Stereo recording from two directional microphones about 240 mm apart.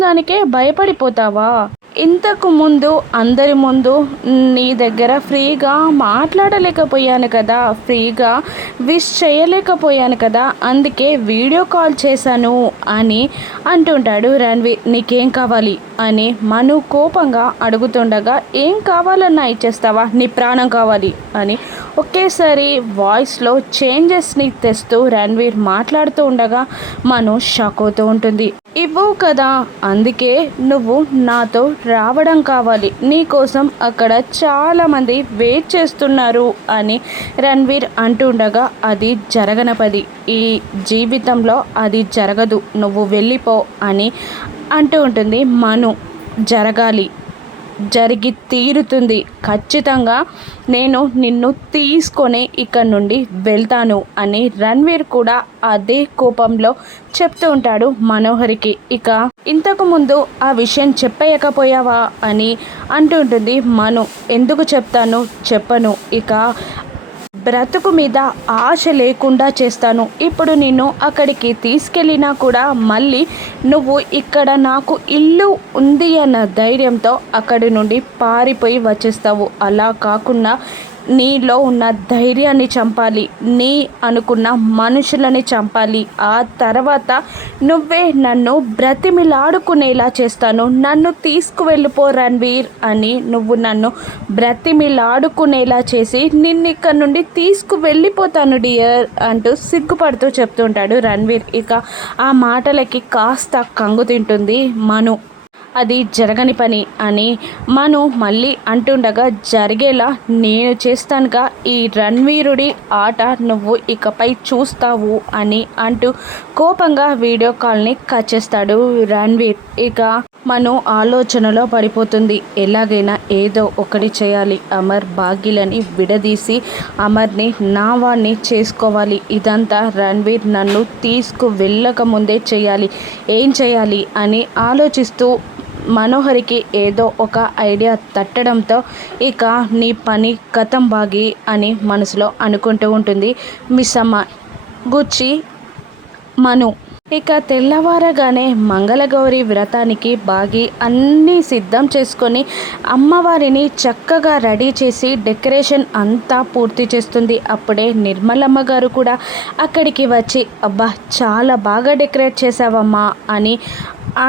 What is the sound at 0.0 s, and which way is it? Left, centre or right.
Speech, centre.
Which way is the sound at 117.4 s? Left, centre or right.
Centre.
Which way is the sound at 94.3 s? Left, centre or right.
Centre.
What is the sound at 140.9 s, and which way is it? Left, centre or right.
Speech, centre.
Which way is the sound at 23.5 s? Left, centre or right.
Centre.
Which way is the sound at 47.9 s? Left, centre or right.
Centre.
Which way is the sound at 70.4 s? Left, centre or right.
Centre.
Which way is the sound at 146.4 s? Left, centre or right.
Centre.